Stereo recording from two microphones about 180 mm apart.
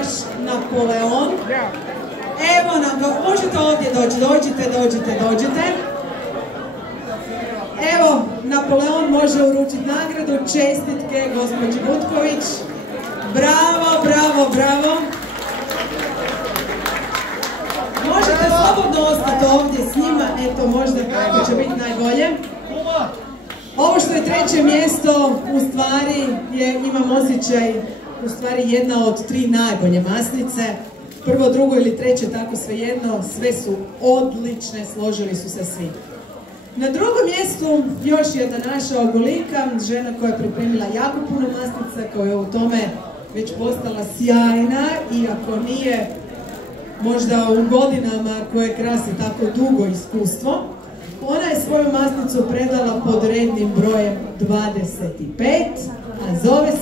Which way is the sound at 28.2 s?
50° left (ahead or behind).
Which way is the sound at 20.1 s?
55° left (ahead or behind).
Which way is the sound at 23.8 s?
50° left (ahead or behind).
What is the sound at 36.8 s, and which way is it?
A man's voice, 50° left (ahead or behind).